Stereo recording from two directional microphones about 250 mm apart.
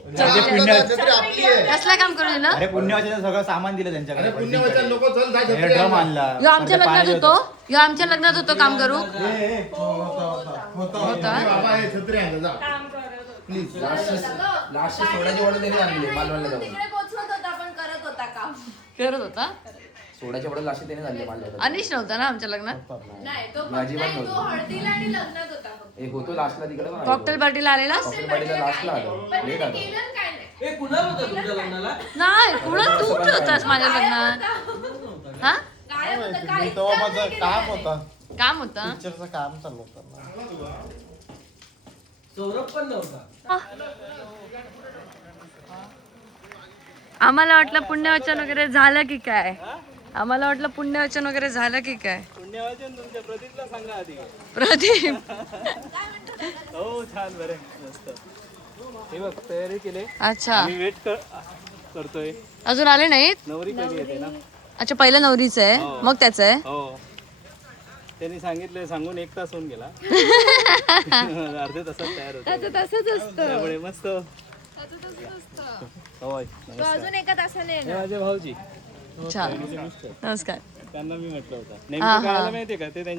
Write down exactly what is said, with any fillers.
कसला काम करू दिलं? अरे पुण्यवाचन सगळं सामान दिलं त्यांच्याकडे. पुण्यवाचन लोक चल ड्रम आणला. यो आमच्या लग्नात होतो यो आमच्या लग्नात होतो काम करू होता बाबा हे छत्री आणलं जा काम करत प्लीज. लास्ट लास्ट सोडाची वडे तरी आणले मालवणला जाऊन. तिकडे पोहोचवत होता पण करत होता काम करत होता. सोडाची वडे लास्ट त्याने आणले मालवणला. अनिश नव्हता ना आमच्या लग्नात? नाही तो नाही तो हळदीला आणि लग्नात होता. एक होतो लास्टला तिकडे कॉकटेल पार्टीला आलेला. कॉकटेल पार्टीला लास्टला आलो लेट आलो. ए कुणाल होता तुमच्या लग्नाला? नाही कुणाल तू कुठे होतास माझ्या लग्नात? हा काय होतं? काय तो माझं काम होता काम होता पिक्चरचं काम चालू होतं. सौरभ पण नव्हता. आम्हाला वाटलं पुण्यवाचन वगैरे झालं की काय आम्हाला वाटलं पुण्यवाचन वगैरे झालं की काय. पुण्यवाचन तुमच्या प्रदीपला सांगा आधी. प्रदीप हो छान बरे मस्त. हे बघ तयारी केले. अच्छा मी वेट करतोय. अजून आले नाहीत? नवरी कधी येते ना? अच्छा पहिलं नवरीचं आहे मग त्याचं आहे. हो त्यांनी सांगितलं सांगून एक तास होऊन गेला. अर्धे तासात तयार होतो. त्याचं तसंच असतं त्यामुळे मस्त त्याचं तसंच असतं. होय अजून एका तासाने येणार. माझे भाऊजी नमस्कार त्यांना मी म्हटलं होतं नेमकं काय माहितीये का ते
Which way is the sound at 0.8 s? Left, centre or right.
Right.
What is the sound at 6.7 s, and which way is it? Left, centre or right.
A woman's voice, centre.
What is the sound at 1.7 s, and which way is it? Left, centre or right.
A woman's voice, centre.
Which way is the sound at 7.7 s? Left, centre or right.
Centre.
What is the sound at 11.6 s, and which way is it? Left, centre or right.
Speech, right.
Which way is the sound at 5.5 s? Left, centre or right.
Centre.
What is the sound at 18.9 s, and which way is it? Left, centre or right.
A woman's voice, centre.